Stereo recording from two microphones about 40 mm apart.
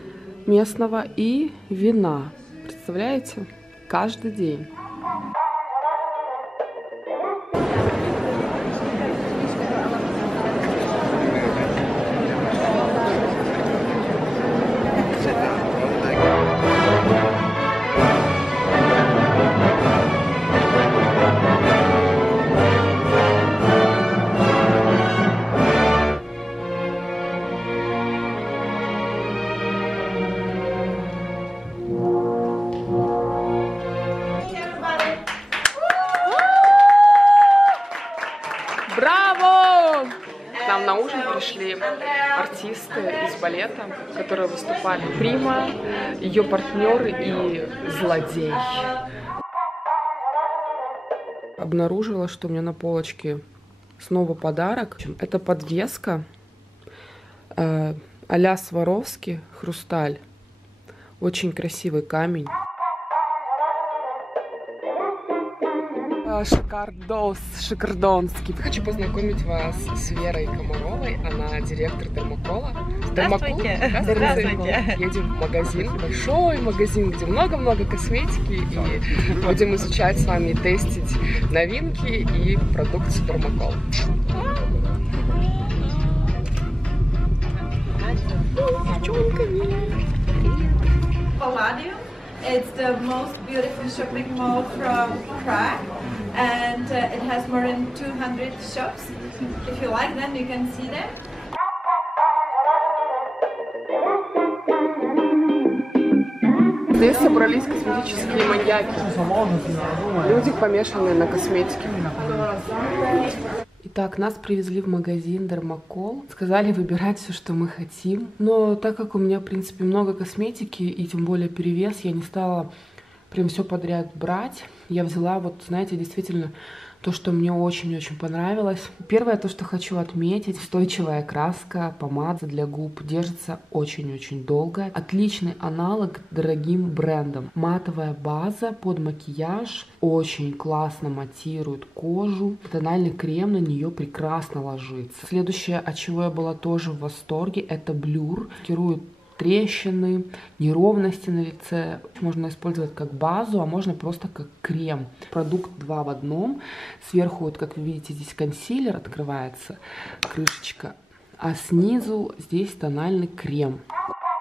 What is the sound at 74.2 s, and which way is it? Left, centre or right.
Speech, centre.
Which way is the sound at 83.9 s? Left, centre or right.
Centre.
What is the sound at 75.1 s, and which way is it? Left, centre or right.
Speech, centre.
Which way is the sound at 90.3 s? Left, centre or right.
Centre.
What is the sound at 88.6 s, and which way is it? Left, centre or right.
Speech, centre.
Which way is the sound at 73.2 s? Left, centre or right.
Centre.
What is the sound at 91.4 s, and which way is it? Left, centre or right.
A woman's voice, centre.